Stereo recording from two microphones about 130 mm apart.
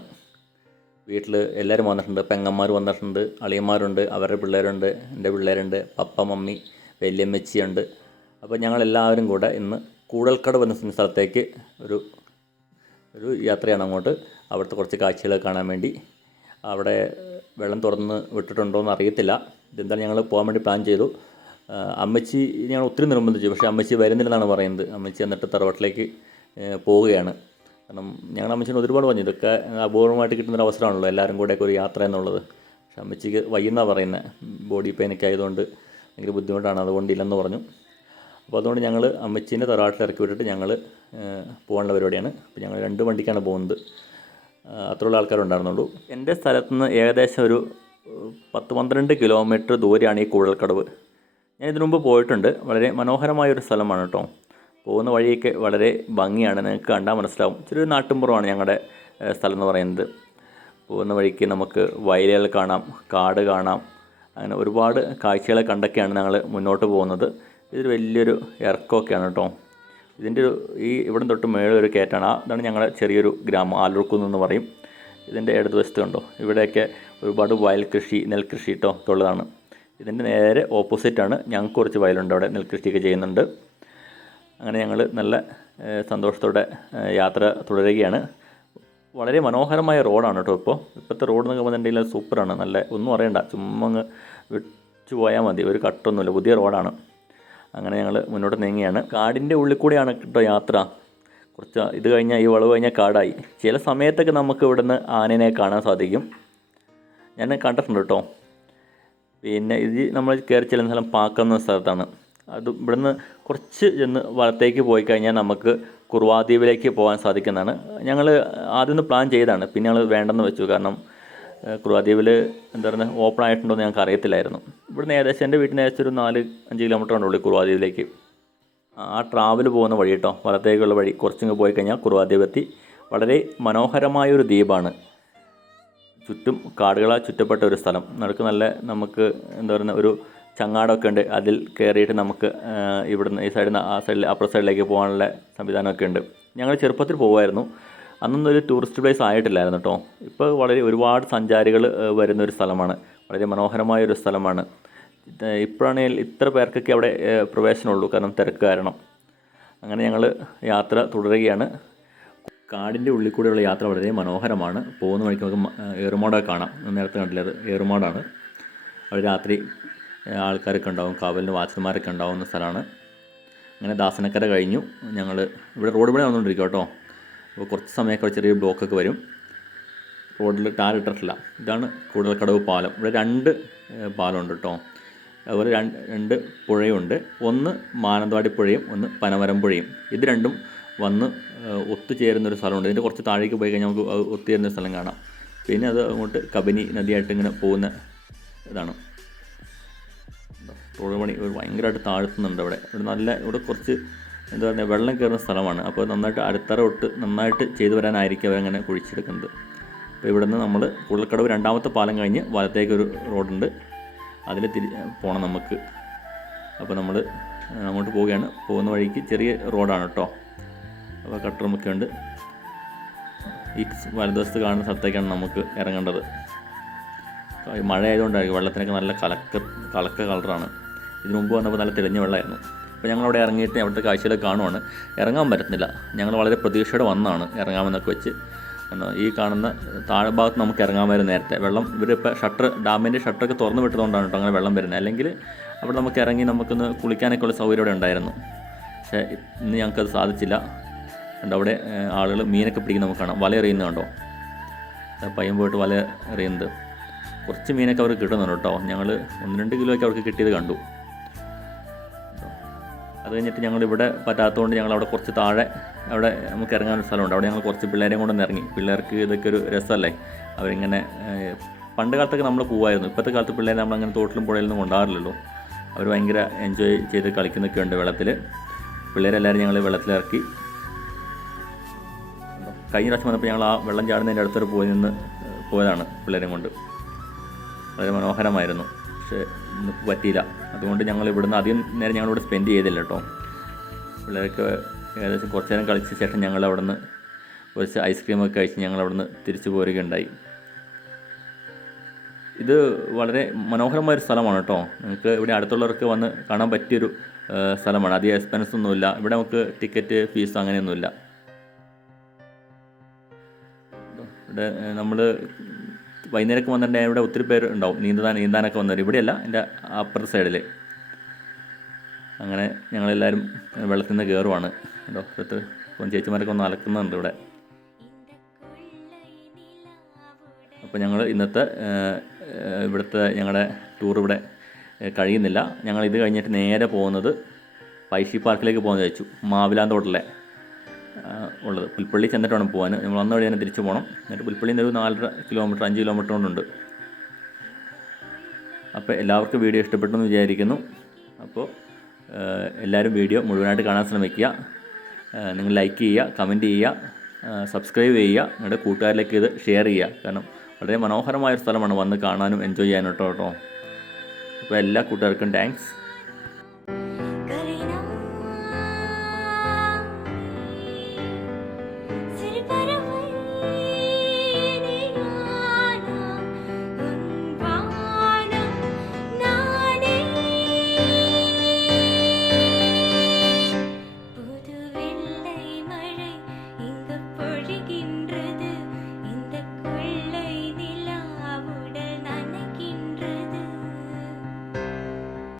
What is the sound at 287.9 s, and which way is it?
Speech, 5° left (ahead or behind).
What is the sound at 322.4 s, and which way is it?
A man's voice, 10° left (ahead or behind).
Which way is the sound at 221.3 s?
10° left (ahead or behind).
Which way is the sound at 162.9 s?
15° left (ahead or behind).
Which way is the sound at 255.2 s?
5° left (ahead or behind).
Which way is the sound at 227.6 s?
10° left (ahead or behind).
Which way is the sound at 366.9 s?
Centre (ahead or behind).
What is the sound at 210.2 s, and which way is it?
Speech, 10° left (ahead or behind).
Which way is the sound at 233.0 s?
15° left (ahead or behind).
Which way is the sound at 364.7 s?
15° left (ahead or behind).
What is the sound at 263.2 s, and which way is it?
Speech, 5° left (ahead or behind).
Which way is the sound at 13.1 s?
25° left (ahead or behind).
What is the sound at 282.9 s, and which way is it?
Speech, 15° left (ahead or behind).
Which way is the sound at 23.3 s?
30° left (ahead or behind).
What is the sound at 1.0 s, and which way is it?
Speech, 25° left (ahead or behind).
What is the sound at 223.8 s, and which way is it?
Speech, 10° left (ahead or behind).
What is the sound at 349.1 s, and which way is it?
Speech, 15° left (ahead or behind).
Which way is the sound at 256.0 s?
5° left (ahead or behind).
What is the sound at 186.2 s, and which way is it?
Speech, 10° left (ahead or behind).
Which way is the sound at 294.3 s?
15° left (ahead or behind).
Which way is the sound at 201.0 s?
10° left (ahead or behind).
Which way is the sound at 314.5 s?
10° left (ahead or behind).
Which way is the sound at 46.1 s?
15° left (ahead or behind).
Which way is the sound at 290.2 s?
10° left (ahead or behind).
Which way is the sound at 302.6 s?
10° left (ahead or behind).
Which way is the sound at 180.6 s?
20° left (ahead or behind).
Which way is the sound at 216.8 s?
10° left (ahead or behind).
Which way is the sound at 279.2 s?
15° left (ahead or behind).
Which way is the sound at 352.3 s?
10° left (ahead or behind).